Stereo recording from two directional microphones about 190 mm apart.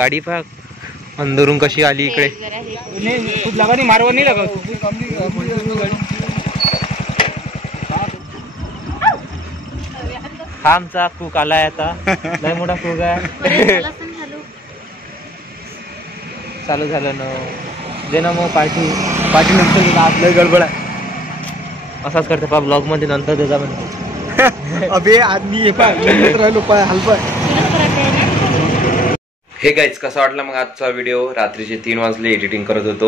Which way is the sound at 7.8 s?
40° left (ahead or behind).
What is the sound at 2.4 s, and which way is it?
Speech, 45° right (ahead or behind).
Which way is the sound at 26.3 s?
25° right (ahead or behind).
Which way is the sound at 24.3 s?
15° right (ahead or behind).